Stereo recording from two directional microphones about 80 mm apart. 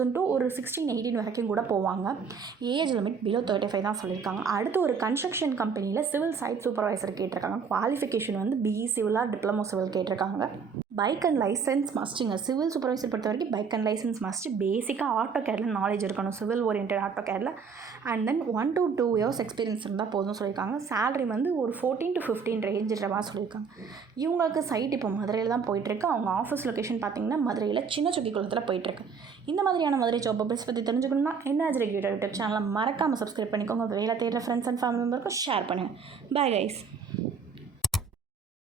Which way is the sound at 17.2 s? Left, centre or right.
Right.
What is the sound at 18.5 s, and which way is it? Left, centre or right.
Speech, right.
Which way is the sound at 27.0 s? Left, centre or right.
Right.